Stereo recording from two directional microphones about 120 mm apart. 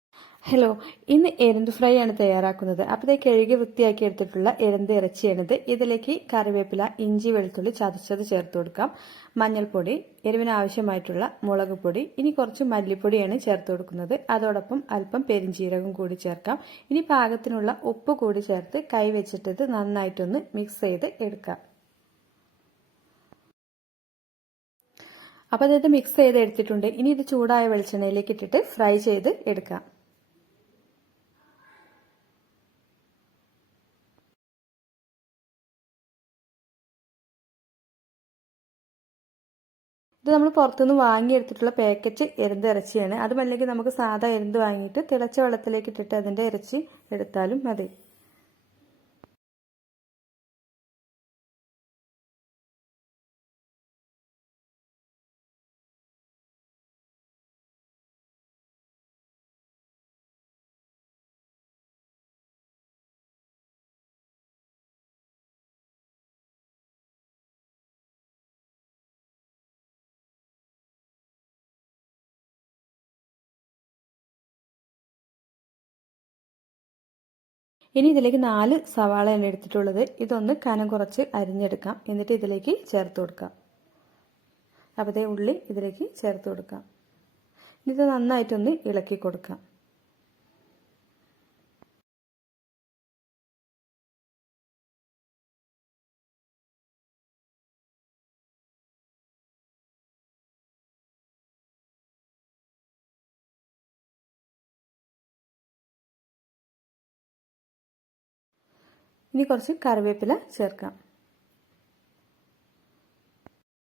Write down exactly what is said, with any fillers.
Hello, ഇന്ന് എരുന്ത് fry ആണ് തയ്യാറാക്കുന്നത്. അപ്പോൾ കഴുകി വൃത്തിയാക്കി എടുത്തിട്ടുള്ള എരുന്ത് ഇറച്ചിയാണിത്. ഇതിലേക്ക് കറിവേപ്പില, ഇഞ്ചി, വെളുത്തുള്ളി ചതച്ചത് ചേർത്ത് കൊടുക്കാം. മഞ്ഞൾപ്പൊടി, എരിവിന് ആവശ്യമായിട്ടുള്ള മുളക് പൊടി, ഇനി കുറച്ച് മല്ലിപ്പൊടിയാണ് ചേർത്ത് കൊടുക്കുന്നത്. അതോടൊപ്പം അല്പം പെരിഞ്ചീരകം കൂടി ചേർക്കാം. ഇനി പാകത്തിനുള്ള ഉപ്പ് കൂടി ചേർത്ത് കൈ വെച്ചിട്ട് നന്നായിട്ടൊന്ന് മിക്സ് ചെയ്ത് എടുക്കാം. അപ്പോൾ ഇത് മിക്സ് ചെയ്ത് എടുത്തിട്ടുണ്ട്. ഇനി ഇത് ചൂടായ വെളിച്ചെണ്ണയിലേക്ക് ഇട്ടിട്ട് ഫ്രൈ ചെയ്ത് എടുക്കാം. ഇത് നമ്മൾ പുറത്തുനിന്ന് വാങ്ങിയെടുത്തിട്ടുള്ള പാക്കറ്റ് എരുന്ത് ഇറച്ചിയാണ്. അതുമല്ലെങ്കിൽ നമുക്ക് സാധാ എരുന്ത് വാങ്ങിയിട്ട് തിളച്ച വെള്ളത്തിലേക്ക് ഇട്ടിട്ട് അതിൻ്റെ ഇറച്ചി എടുത്താലും മതി. ഇനി ഇതിലേക്ക് നാല് സവാളയാണ് എടുത്തിട്ടുള്ളത്. ഇതൊന്ന് കനം കുറച്ച് അരിഞ്ഞെടുക്കാം. എന്നിട്ട് ഇതിലേക്ക് ചേർത്ത് കൊടുക്കാം. അപ്പോൾ ഉള്ളി ഇതിലേക്ക് ചേർത്ത് കൊടുക്കാം. ഇത് നന്നായിട്ടൊന്ന് ഇളക്കി കൊടുക്കാം. ഇനി കുറച്ച് കറിവേപ്പില ചേർക്കാം.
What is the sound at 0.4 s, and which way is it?
A woman's voice, 60° right (ahead or behind).